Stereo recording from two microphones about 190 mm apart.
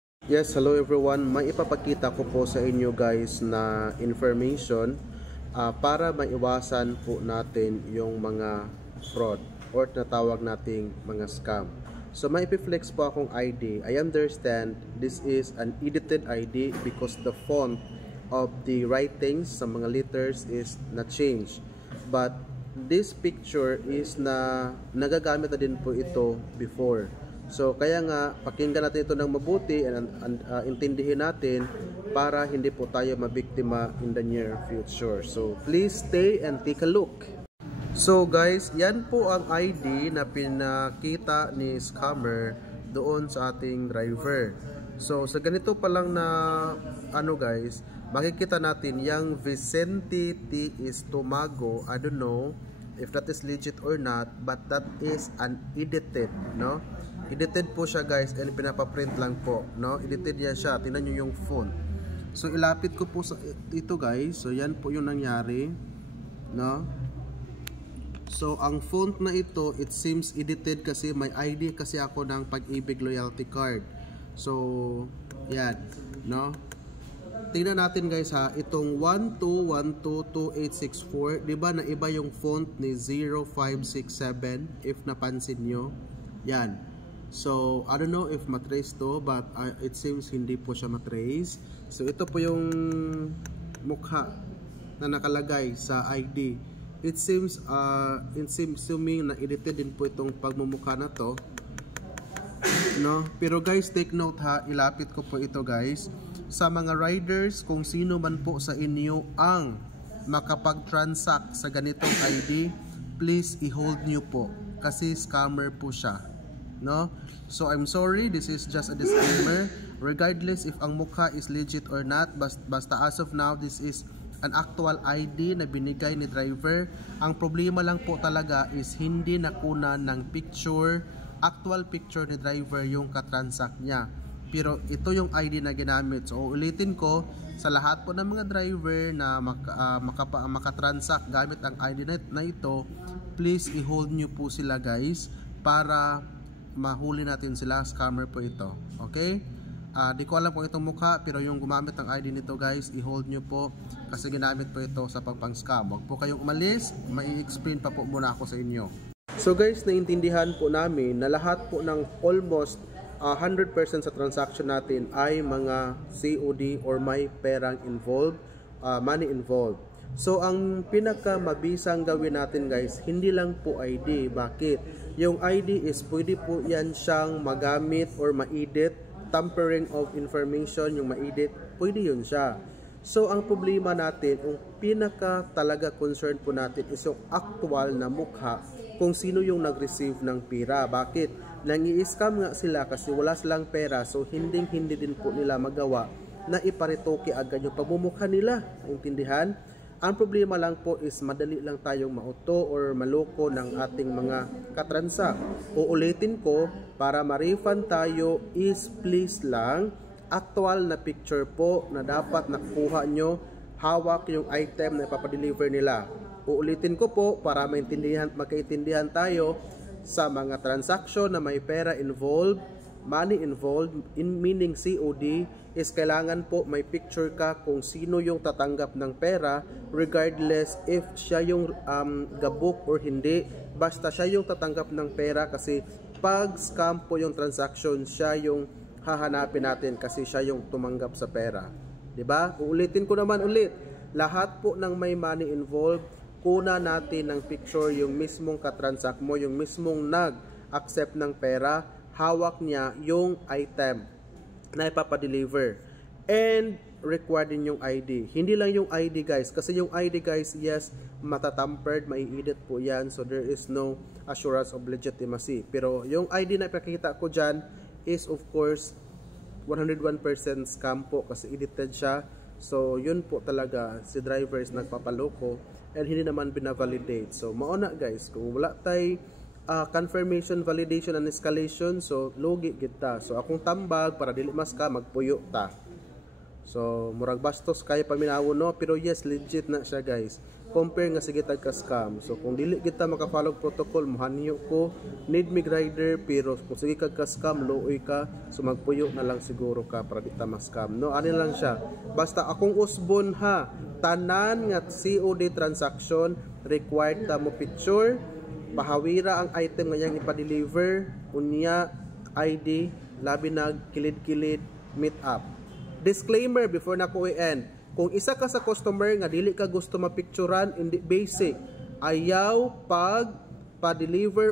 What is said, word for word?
Yes, hello everyone. May ipapakita ko po sa inyo guys na information uh, para maiwasan po natin yung mga fraud or natawag nating mga scam. So may ipiflex po akong I D. I understand this is an edited I D because the font of the writings sa mga letters is na changed. But this picture is na nagagamit na din po ito before. So kaya nga pakinggan natin ito ng mabuti and, and uh, intindihin natin para hindi po tayo mabiktima in the near future. So please stay and take a look. So guys, yan po ang I D na pinakita ni scammer doon sa ating driver. So sa ganito pa lang na ano guys, makikita natin yung Vicente T. Estomago. I don't know if that is legit or not, but that is an edited, no? Edited po siya guys, and pinapaprint lang po, no? Edited yan siya. Tingnan nyo yung font. So ilapit ko po sa ito guys. So yan po yung nangyari, no? So ang font na ito, it seems edited kasi may I D kasi ako ng Pag-ibig loyalty card. So yan, no? Tingnan natin guys ha, itong one two one two two eight six four, di ba na iba yung font ni zero five six seven if napansin nyo? Yan. So, I don't know if matrace to, but uh, it seems hindi po siya matrace. So, ito po yung mukha na nakalagay sa I D. It seems, uh, it seems to me na edited din po itong pagmumukha na to. No? Pero guys, take note ha, ilapit ko po ito guys. Sa mga riders, kung sino man po sa inyo ang makapag-transact sa ganitong I D, please i-hold nyo po. Kasi scammer po siya. No? So I'm sorry, this is just a disclaimer. Regardless if ang mukha is legit or not, basta as of now, this is an actual I D na binigay ni driver. Ang problema lang po talaga is hindi nakunan ng picture, actual picture ni driver yung katransact niya. Pero ito yung I D na ginamit. So ulitin ko, sa lahat po ng mga driver na maka, uh, makapa, makatransact gamit ang I D na ito, please i-hold nyo po sila guys para mahuli natin sila. Scammer po ito. Okay? Uh, di ko alam kung itong mukha, pero yung gumamit ng I D nito guys, i-hold nyo po kasi ginamit po ito sa pagpang-scam. Huwag po kayong umalis, mai-explain pa po muna ako sa inyo. So guys, naintindihan po namin na lahat po ng almost uh, one hundred percent sa transaction natin ay mga C O D or may perang involved, uh, money involved. So ang pinakamabisang gawin natin guys, hindi lang po I D. Bakit? Yung I D is pwede po yan siyang magamit or ma-edit, tampering of information, yung ma-edit, pwede yun siya. So ang problema natin, yung pinaka talaga concern po natin is yung actual na mukha kung sino yung nag-receive ng pera. Bakit? Nang-i-scam nga sila kasi wala silang pera, so hindi hindi din po nila magawa na iparitoke agad yung pagmumukha nila. Intindihan? Ang problema lang po is madali lang tayong mauto or maloko ng ating mga katransa. Uulitin ko, para ma-refund tayo is please lang actual na picture po na dapat nakuha nyo, hawak yung item na ipapadeliver nila. Uulitin ko po para maintindihan, magkaintindihan tayo sa mga transaction na may pera involved, money involved, in meaning C O D, is kailangan po may picture ka kung sino yung tatanggap ng pera regardless if siya yung um, gabok or hindi. Basta siya yung tatanggap ng pera kasi pag scam po yung transaction, siya yung hahanapin natin kasi siya yung tumanggap sa pera. Diba? Uulitin ko naman ulit. Lahat po ng may money involved, kuna natin ng picture yung mismong katransak mo, yung mismong nag-accept ng pera, hawak niya yung item na ipapadeliver. And required din yung I D. Hindi lang yung I D guys, kasi yung I D guys, yes, matatampered, mai-edit po yan, so there is no assurance of legitimacy. Pero yung I D na ipakita ko dyan is of course one hundred one percent scam po kasi edited siya. So yun po talaga, si driver is nagpapaloko and hindi naman binavalidate. So mauna guys, kung wala tay uh, confirmation, validation and escalation, so logi kita. So akong tambag para dili mas ka magpuyo ta. So murag bastos kay paminawo no, pero yes, legit na siya guys. Compare nga sige tag ka scam. So kung dili kita maka-follow protocol, muhanyo ko, need me rider, pero kung sige kag ka scam, looy ka, so magpuyo na lang siguro ka para di ta ma-scam. No, ano lang siya. Basta akong usbon ha, tanan nga C O D transaction, required ta mo picture, pahawira ang item nga yang ipa-deliver, unya I D, labi na kilid-kilid, meet up. Disclaimer before na ko i-end. Kung isa ka sa customer nga dili ka gusto mapicturan, hindi basic. Ayaw pag pa-deliver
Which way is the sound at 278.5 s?
10° left (ahead or behind).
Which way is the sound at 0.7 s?
15° left (ahead or behind).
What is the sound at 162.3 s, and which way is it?
A man's voice, 10° left (ahead or behind).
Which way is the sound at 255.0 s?
10° left (ahead or behind).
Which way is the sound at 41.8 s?
10° left (ahead or behind).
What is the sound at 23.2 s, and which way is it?
Speech, 15° left (ahead or behind).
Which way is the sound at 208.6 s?
10° left (ahead or behind).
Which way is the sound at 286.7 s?
10° left (ahead or behind).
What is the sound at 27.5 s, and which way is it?
Speech, 15° left (ahead or behind).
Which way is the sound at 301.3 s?
10° left (ahead or behind).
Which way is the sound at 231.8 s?
10° left (ahead or behind).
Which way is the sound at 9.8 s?
15° left (ahead or behind).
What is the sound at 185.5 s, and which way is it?
A man's voice, 10° left (ahead or behind).